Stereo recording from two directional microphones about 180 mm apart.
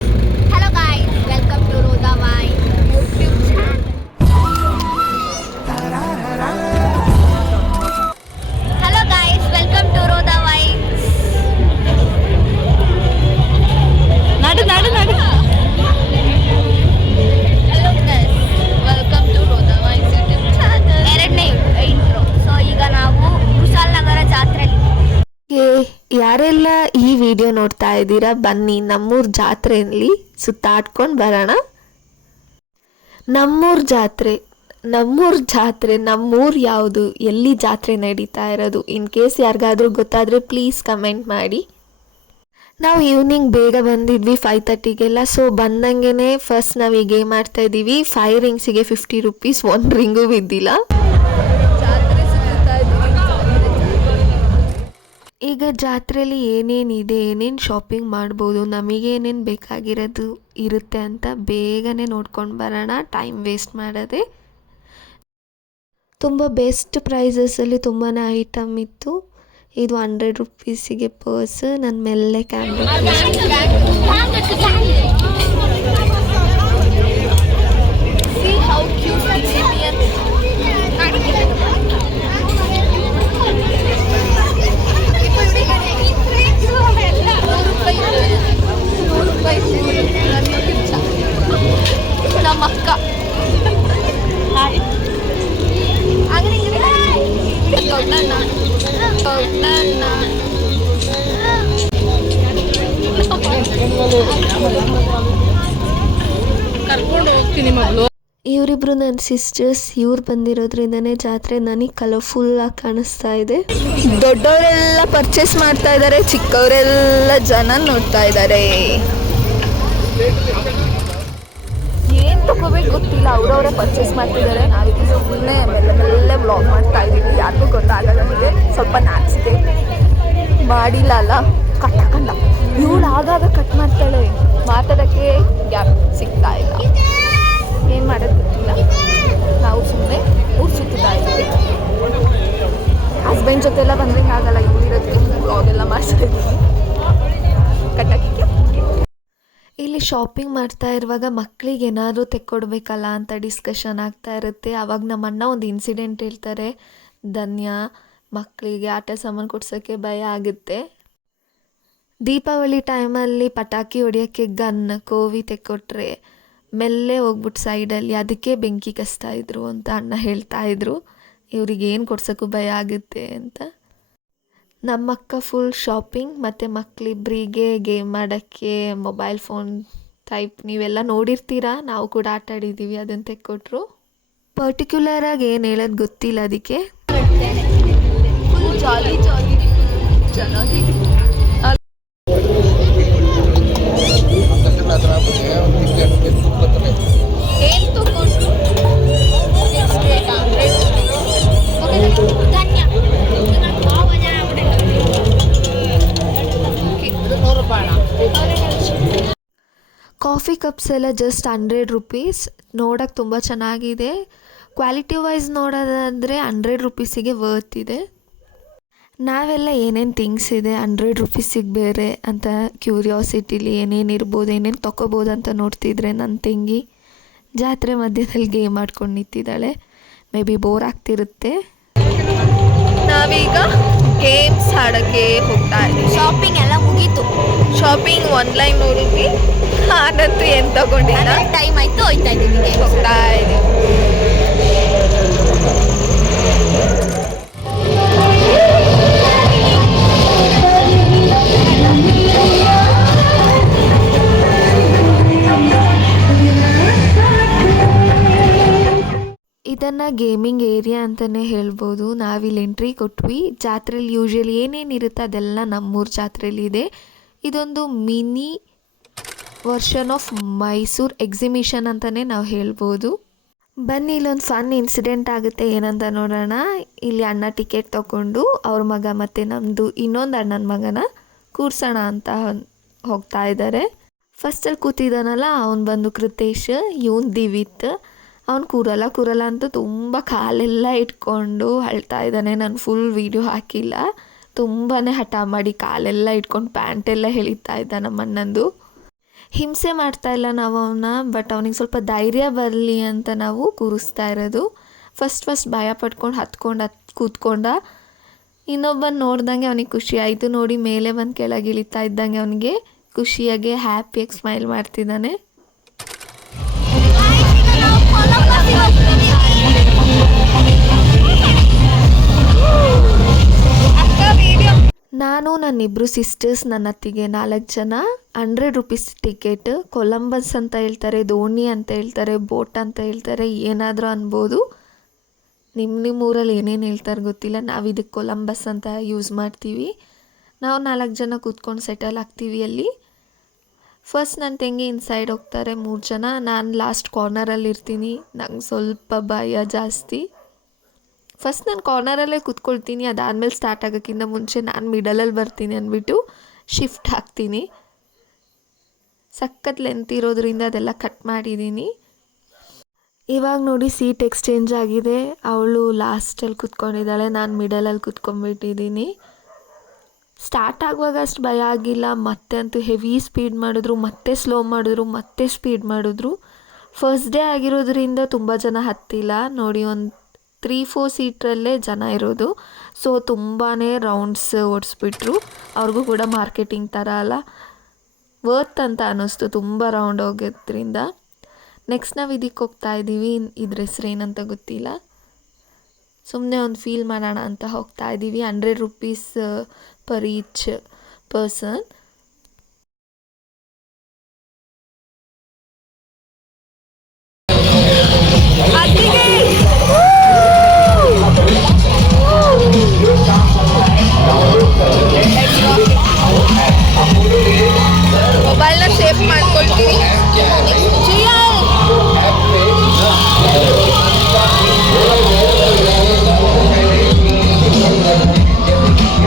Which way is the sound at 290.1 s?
35° left (ahead or behind).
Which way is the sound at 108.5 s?
60° left (ahead or behind).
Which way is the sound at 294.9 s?
30° left (ahead or behind).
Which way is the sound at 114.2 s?
35° left (ahead or behind).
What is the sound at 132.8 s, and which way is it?
Speech, 10° right (ahead or behind).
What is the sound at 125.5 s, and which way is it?
Speech, 15° right (ahead or behind).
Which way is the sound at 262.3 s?
45° left (ahead or behind).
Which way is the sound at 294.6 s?
15° left (ahead or behind).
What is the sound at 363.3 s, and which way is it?
Speech, 40° left (ahead or behind).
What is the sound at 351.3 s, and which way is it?
Speech, 30° left (ahead or behind).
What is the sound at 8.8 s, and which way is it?
Vehicle, 20° right (ahead or behind).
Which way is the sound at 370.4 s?
40° left (ahead or behind).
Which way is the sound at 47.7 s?
45° left (ahead or behind).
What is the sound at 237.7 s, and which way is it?
Speech, centre (ahead or behind).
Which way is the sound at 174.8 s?
40° left (ahead or behind).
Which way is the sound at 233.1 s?
5° left (ahead or behind).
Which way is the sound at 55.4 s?
50° left (ahead or behind).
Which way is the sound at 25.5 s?
60° left (ahead or behind).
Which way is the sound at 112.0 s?
50° left (ahead or behind).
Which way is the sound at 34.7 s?
30° left (ahead or behind).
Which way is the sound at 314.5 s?
40° left (ahead or behind).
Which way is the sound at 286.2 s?
40° left (ahead or behind).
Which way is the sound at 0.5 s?
5° right (ahead or behind).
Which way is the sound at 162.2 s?
45° left (ahead or behind).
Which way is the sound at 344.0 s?
30° left (ahead or behind).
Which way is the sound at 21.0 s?
Centre (ahead or behind).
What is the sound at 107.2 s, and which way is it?
Speech, 70° right (ahead or behind).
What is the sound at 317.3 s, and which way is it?
Music, 15° left (ahead or behind).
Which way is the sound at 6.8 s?
Centre (ahead or behind).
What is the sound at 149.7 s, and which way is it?
Speech, 35° left (ahead or behind).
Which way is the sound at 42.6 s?
50° left (ahead or behind).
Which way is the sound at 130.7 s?
15° right (ahead or behind).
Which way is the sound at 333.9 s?
35° left (ahead or behind).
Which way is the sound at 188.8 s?
Centre (ahead or behind).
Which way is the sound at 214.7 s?
45° left (ahead or behind).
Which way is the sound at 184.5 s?
50° left (ahead or behind).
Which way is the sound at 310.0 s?
30° left (ahead or behind).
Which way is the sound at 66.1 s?
50° left (ahead or behind).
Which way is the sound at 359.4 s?
30° left (ahead or behind).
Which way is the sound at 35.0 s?
20° left (ahead or behind).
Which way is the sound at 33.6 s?
35° left (ahead or behind).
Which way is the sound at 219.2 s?
65° left (ahead or behind).